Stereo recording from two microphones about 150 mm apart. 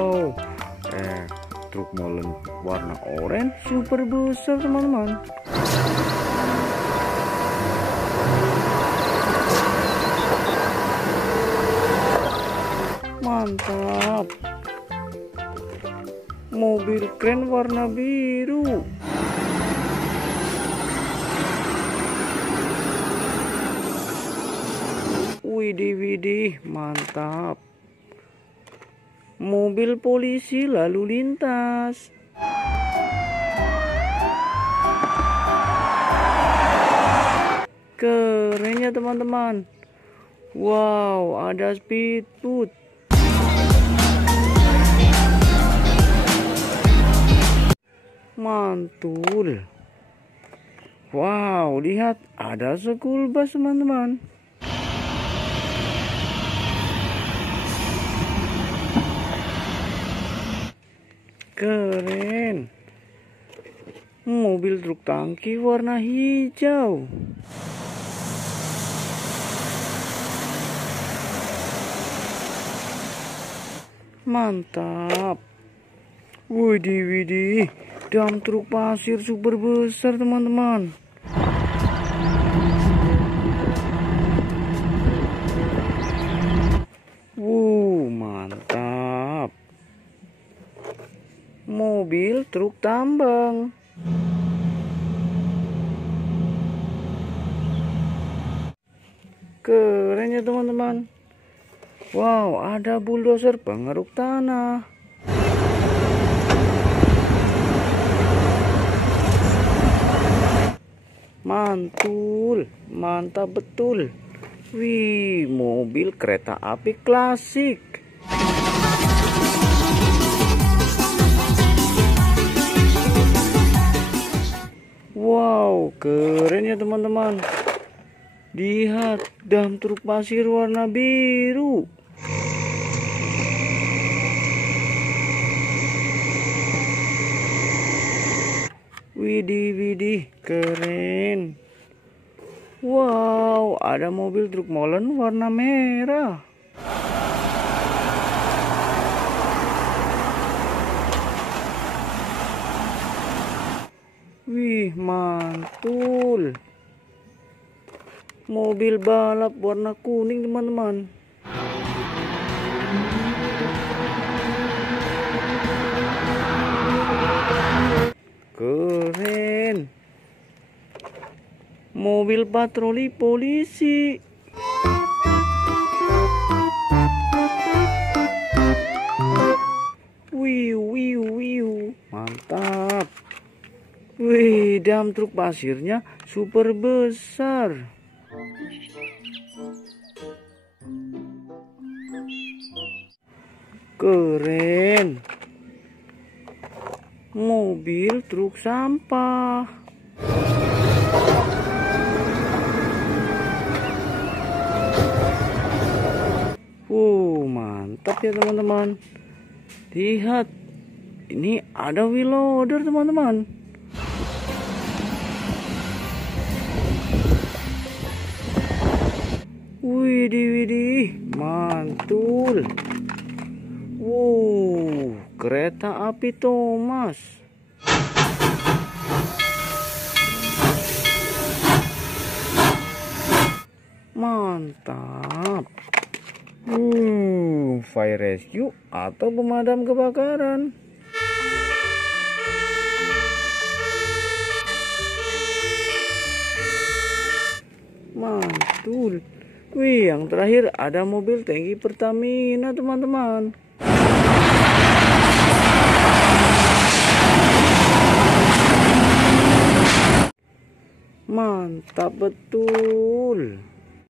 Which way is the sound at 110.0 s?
Centre (ahead or behind).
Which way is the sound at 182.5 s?
20° left (ahead or behind).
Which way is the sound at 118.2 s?
Centre (ahead or behind).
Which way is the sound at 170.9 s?
Centre (ahead or behind).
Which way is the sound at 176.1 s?
Centre (ahead or behind).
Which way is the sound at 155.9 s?
10° right (ahead or behind).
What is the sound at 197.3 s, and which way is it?
Speech, 15° left (ahead or behind).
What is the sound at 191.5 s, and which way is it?
Music, centre (ahead or behind).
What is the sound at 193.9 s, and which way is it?
Speech, 15° left (ahead or behind).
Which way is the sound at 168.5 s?
15° left (ahead or behind).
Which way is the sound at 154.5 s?
15° left (ahead or behind).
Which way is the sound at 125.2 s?
10° left (ahead or behind).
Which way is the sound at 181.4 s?
5° left (ahead or behind).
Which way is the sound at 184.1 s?
5° left (ahead or behind).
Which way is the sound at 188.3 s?
Centre (ahead or behind).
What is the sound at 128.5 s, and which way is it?
Speech, 5° left (ahead or behind).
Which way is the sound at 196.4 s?
Centre (ahead or behind).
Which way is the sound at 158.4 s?
10° left (ahead or behind).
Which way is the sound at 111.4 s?
5° left (ahead or behind).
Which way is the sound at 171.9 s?
5° left (ahead or behind).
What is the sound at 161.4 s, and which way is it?
Music, 5° right (ahead or behind).